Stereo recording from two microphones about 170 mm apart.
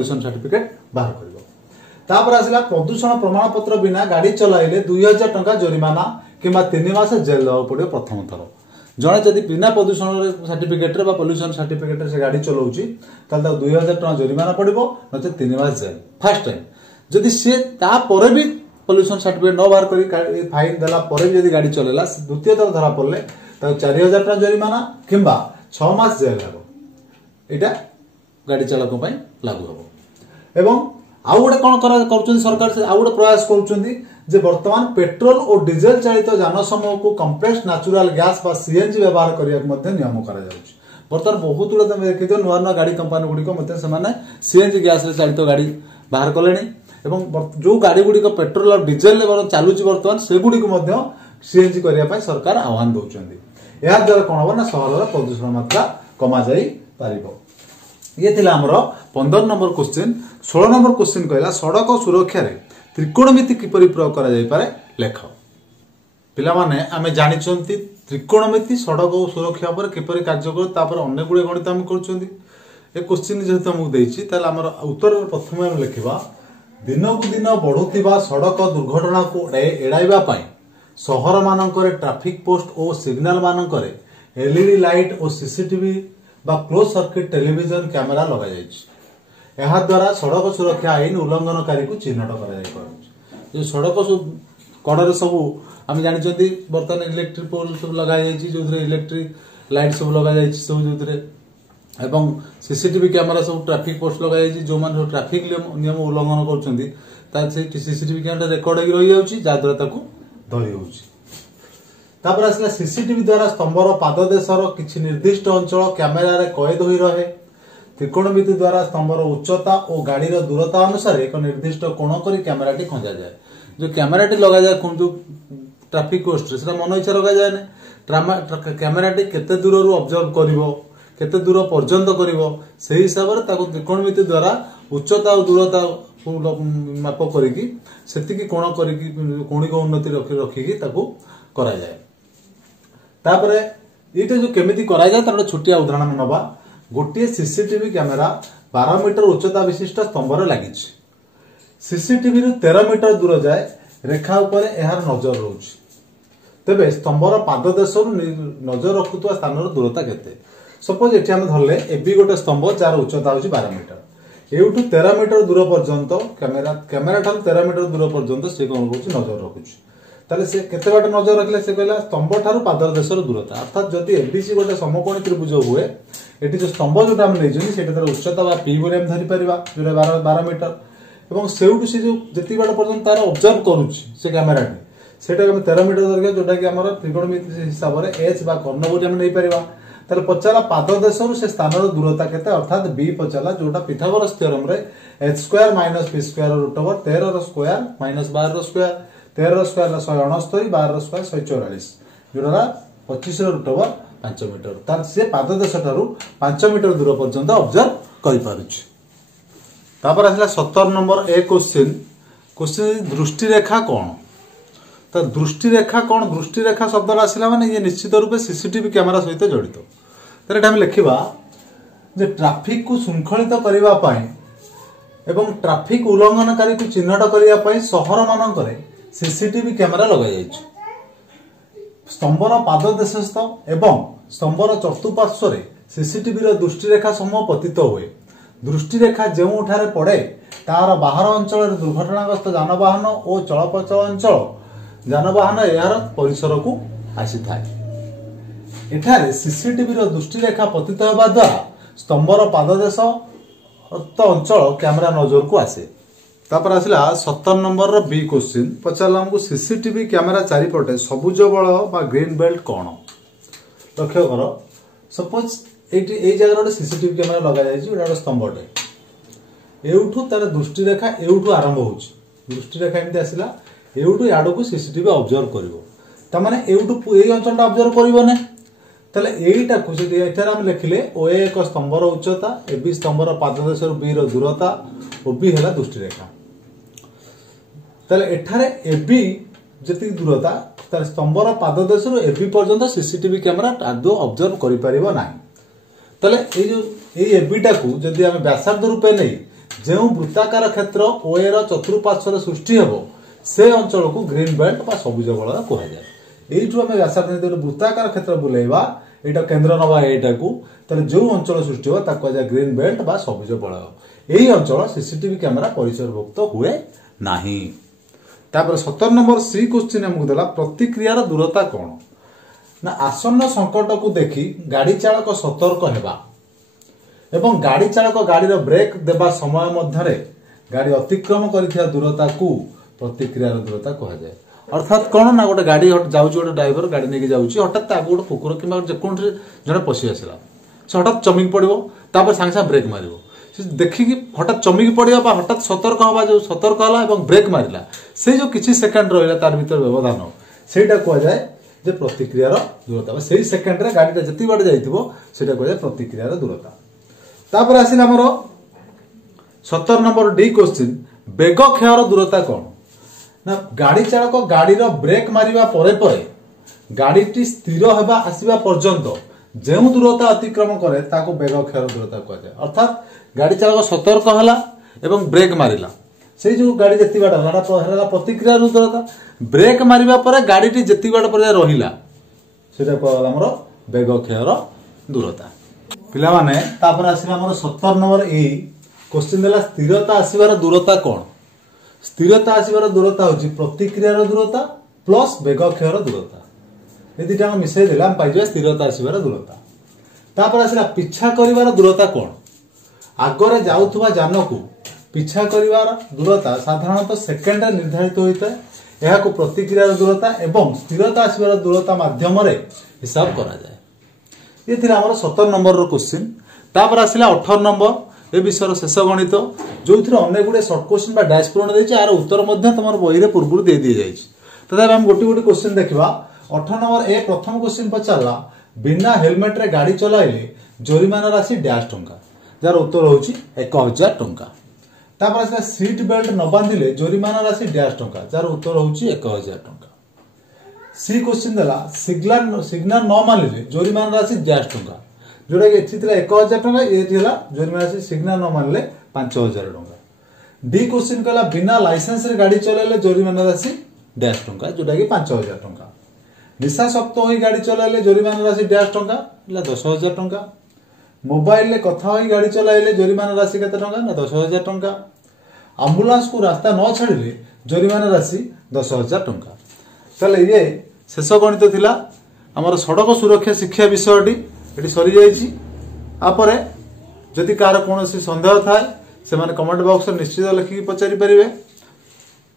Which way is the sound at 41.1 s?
25° right (ahead or behind).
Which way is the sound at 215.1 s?
5° left (ahead or behind).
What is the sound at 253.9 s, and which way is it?
A man's voice, 15° right (ahead or behind).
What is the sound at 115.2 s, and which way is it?
A man's voice, 20° right (ahead or behind).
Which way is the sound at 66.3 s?
Centre (ahead or behind).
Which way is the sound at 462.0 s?
25° right (ahead or behind).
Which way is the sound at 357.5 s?
20° right (ahead or behind).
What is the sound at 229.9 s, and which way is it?
A man's voice, 30° right (ahead or behind).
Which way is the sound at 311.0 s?
25° right (ahead or behind).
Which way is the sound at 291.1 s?
25° right (ahead or behind).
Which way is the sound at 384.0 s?
30° right (ahead or behind).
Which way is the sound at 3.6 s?
25° right (ahead or behind).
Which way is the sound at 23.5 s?
20° right (ahead or behind).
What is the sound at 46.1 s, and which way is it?
Speech, 25° right (ahead or behind).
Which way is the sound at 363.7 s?
35° right (ahead or behind).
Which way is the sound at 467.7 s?
30° right (ahead or behind).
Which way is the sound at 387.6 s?
15° right (ahead or behind).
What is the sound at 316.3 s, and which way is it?
Speech, 15° right (ahead or behind).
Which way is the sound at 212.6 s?
Centre (ahead or behind).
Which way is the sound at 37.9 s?
20° right (ahead or behind).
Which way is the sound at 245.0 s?
5° right (ahead or behind).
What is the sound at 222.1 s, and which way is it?
Speech, 20° right (ahead or behind).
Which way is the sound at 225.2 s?
20° right (ahead or behind).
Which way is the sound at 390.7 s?
35° right (ahead or behind).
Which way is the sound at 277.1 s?
25° right (ahead or behind).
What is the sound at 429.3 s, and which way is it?
Speech, 35° right (ahead or behind).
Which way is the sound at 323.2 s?
25° right (ahead or behind).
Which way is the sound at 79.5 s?
25° right (ahead or behind).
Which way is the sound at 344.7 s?
5° right (ahead or behind).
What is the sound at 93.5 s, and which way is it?
A man's voice, 30° right (ahead or behind).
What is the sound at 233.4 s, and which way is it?
A man's voice, 15° right (ahead or behind).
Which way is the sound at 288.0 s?
25° right (ahead or behind).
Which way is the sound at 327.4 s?
25° right (ahead or behind).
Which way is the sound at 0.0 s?
25° right (ahead or behind).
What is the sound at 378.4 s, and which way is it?
Speech, 25° right (ahead or behind).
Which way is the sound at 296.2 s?
35° right (ahead or behind).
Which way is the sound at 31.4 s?
30° right (ahead or behind).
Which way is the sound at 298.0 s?
25° right (ahead or behind).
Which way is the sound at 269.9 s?
30° right (ahead or behind).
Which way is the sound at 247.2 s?
20° right (ahead or behind).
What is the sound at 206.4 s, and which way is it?
Speech, 20° right (ahead or behind).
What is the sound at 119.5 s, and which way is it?
Speech, 15° right (ahead or behind).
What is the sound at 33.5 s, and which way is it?
A man's voice, 15° right (ahead or behind).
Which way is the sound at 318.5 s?
5° right (ahead or behind).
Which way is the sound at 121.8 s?
25° right (ahead or behind).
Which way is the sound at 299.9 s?
25° right (ahead or behind).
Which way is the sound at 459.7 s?
35° right (ahead or behind).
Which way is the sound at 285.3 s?
20° right (ahead or behind).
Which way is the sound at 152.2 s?
10° right (ahead or behind).